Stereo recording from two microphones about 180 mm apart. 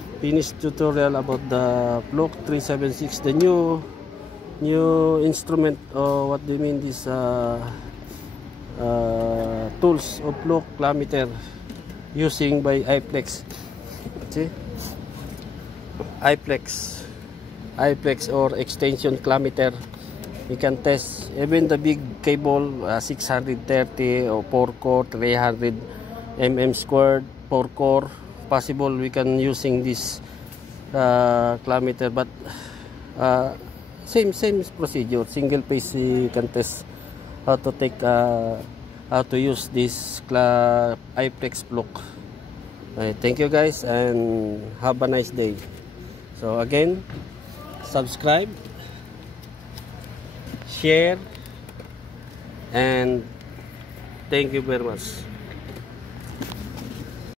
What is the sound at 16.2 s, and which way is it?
Speech, 5° left (ahead or behind).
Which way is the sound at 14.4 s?
10° right (ahead or behind).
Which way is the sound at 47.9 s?
25° right (ahead or behind).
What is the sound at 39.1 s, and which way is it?
Speech, 5° right (ahead or behind).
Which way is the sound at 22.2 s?
5° right (ahead or behind).